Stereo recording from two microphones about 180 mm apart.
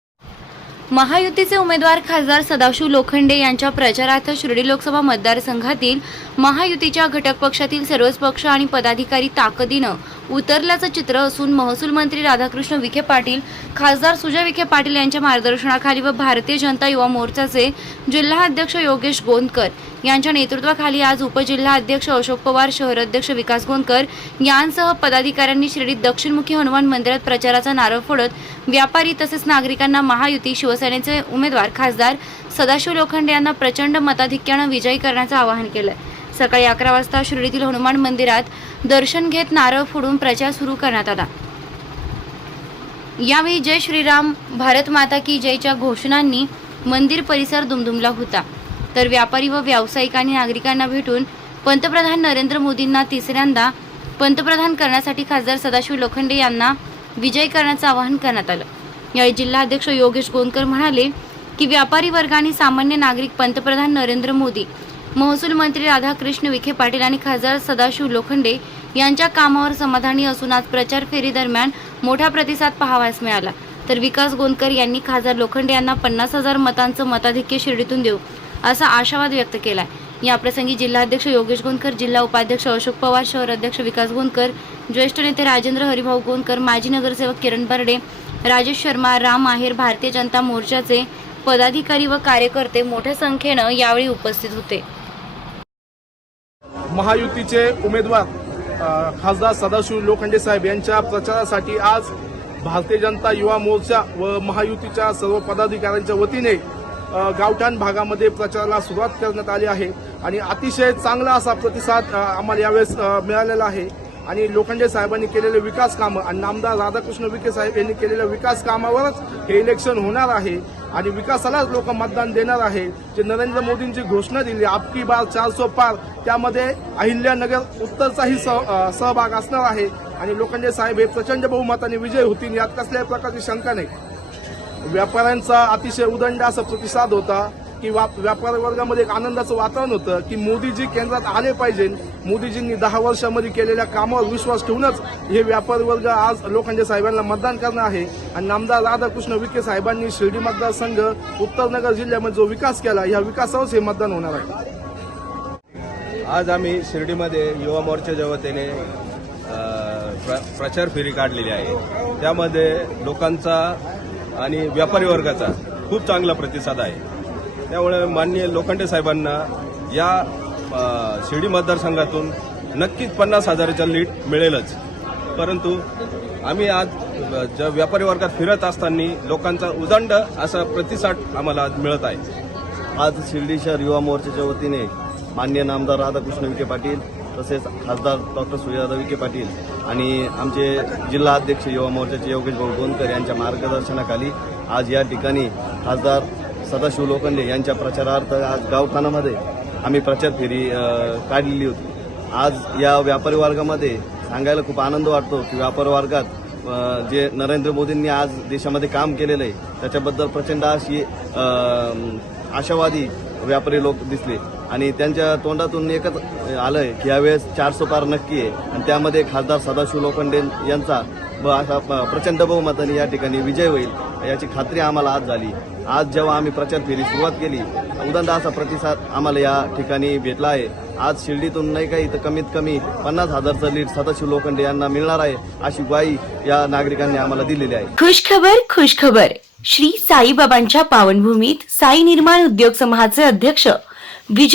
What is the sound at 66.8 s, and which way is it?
A woman's voice, 5° left (ahead or behind).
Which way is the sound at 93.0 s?
Centre (ahead or behind).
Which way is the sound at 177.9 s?
Centre (ahead or behind).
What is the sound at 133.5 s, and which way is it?
A man's voice, centre (ahead or behind).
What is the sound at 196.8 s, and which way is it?
A man's voice, 5° right (ahead or behind).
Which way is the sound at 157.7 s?
15° right (ahead or behind).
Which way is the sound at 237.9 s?
5° left (ahead or behind).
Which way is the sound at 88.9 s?
10° left (ahead or behind).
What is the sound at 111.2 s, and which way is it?
A man's voice, centre (ahead or behind).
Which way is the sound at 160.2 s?
Centre (ahead or behind).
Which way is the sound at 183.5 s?
5° right (ahead or behind).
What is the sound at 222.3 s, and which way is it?
A man's voice, 15° right (ahead or behind).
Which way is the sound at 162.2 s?
Centre (ahead or behind).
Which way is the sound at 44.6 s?
5° left (ahead or behind).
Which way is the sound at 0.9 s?
Centre (ahead or behind).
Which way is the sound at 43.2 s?
5° left (ahead or behind).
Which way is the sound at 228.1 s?
Centre (ahead or behind).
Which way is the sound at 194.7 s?
5° right (ahead or behind).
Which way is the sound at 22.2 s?
Centre (ahead or behind).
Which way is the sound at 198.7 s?
Centre (ahead or behind).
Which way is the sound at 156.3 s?
Centre (ahead or behind).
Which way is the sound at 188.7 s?
5° right (ahead or behind).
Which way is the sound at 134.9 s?
Centre (ahead or behind).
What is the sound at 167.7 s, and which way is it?
A man's voice, 5° right (ahead or behind).